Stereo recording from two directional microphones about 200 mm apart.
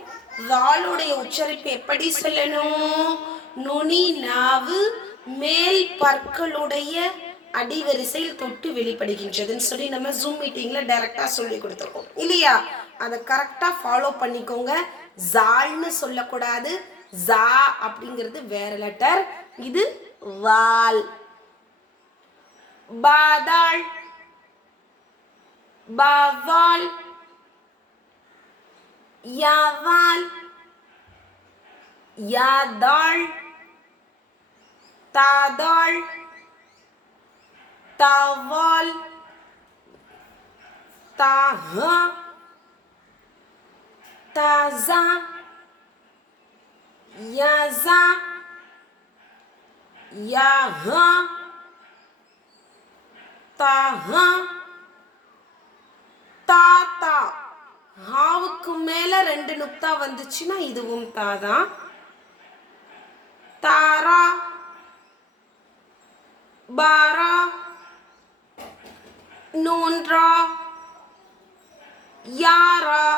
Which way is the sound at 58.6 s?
20° left (ahead or behind).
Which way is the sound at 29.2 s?
10° left (ahead or behind).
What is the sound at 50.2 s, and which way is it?
Music, 15° left (ahead or behind).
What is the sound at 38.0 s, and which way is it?
Music, 10° left (ahead or behind).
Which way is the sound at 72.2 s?
5° left (ahead or behind).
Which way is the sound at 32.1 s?
10° left (ahead or behind).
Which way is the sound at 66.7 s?
5° left (ahead or behind).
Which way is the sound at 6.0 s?
Centre (ahead or behind).